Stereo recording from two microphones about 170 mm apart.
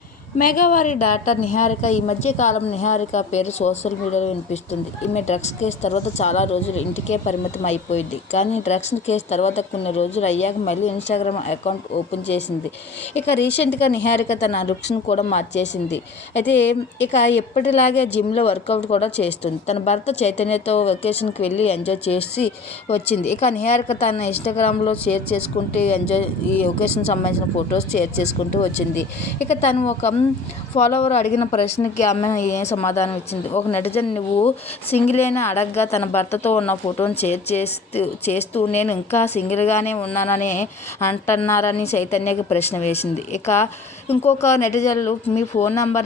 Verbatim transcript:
మెగావారి daughter Niharika. ఈ మధ్య కాలం నిహారిక పేరు సోషల్ మీడియాలో వినిపిస్తుంది. ఈమె డ్రగ్స్ కేసు తర్వాత చాలా రోజులు ఇంటికే పరిమితం అయిపోయింది. కానీ డ్రగ్స్ కేసు తర్వాత కొన్ని రోజులు అయ్యాక మళ్ళీ ఇన్స్టాగ్రామ్ అకౌంట్ ఓపెన్ చేసింది. ఇక రీసెంట్గా నిహారిక తన లుక్స్ను కూడా మార్చేసింది. అయితే ఇక ఎప్పటిలాగే జిమ్లో వర్కౌట్ కూడా చేస్తుంది. తన భర్త చైతన్యతో వెకేషన్కి వెళ్ళి ఎంజాయ్ చేసి వచ్చింది. ఇక నిహారిక తన ఇన్స్టాగ్రామ్లో షేర్ చేసుకుంటూ ఎంజాయ్ ఈ వెకేషన్ సంబంధించిన ఫొటోస్ షేర్ చేసుకుంటూ వచ్చింది. ఇక తను ఒక ఫాలోవర్ అడిగిన ప్రశ్నకి ఆమె ఏం సమాధానం ఇచ్చింది. ఒక నెటిజన్ నువ్వు సింగిలేనా అడగగా తన భర్తతో ఉన్న ఫోటోని షేర్ చేస్తూ చేస్తూ నేను ఇంకా సింగిల్గానే ఉన్నానని అంటున్నారని చైతన్యకి ప్రశ్న వేసింది. ఇక ఇంకొక నెటిజన్లు మీ ఫోన్ నంబర్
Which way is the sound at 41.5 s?
15° left (ahead or behind).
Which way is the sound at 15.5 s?
90° left.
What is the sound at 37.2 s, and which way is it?
Speech, 40° left (ahead or behind).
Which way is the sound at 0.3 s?
55° left (ahead or behind).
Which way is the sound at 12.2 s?
90° left.